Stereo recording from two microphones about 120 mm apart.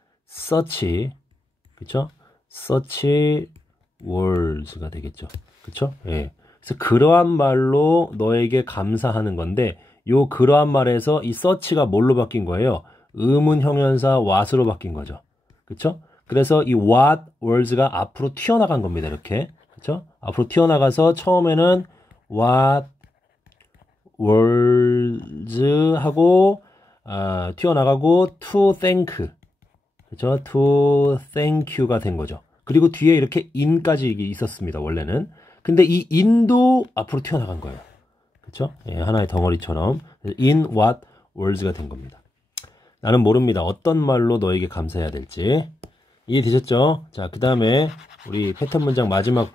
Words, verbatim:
such, 그쵸? such words가 되겠죠. 그쵸? 예. 그래서 그러한 말로 너에게 감사하는 건데, 요 그러한 말에서 이 such가 뭘로 바뀐 거예요? 의문 형용사 what으로 바뀐 거죠. 그쵸? 그래서 이 what words가 앞으로 튀어나간 겁니다. 이렇게. 그쵸? 앞으로 튀어나가서 처음에는 what words 하고, 아, 튀어나가고 to thank. 그쵸? to thank you가 된 거죠. 그리고 뒤에 이렇게 in까지 있었습니다. 원래는. 근데 이 in도 앞으로 튀어나간 거예요. 그쵸? 예, 하나의 덩어리처럼 in what words가 된 겁니다. 나는 모릅니다. 어떤 말로 너에게 감사해야 될지. 이해되셨죠? 자, 그 다음에 우리 패턴 문장 마지막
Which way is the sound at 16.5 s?
20° left (ahead or behind).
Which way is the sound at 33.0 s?
20° left (ahead or behind).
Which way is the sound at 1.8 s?
20° left (ahead or behind).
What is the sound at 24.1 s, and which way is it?
Speech, 20° left (ahead or behind).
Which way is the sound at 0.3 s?
20° left (ahead or behind).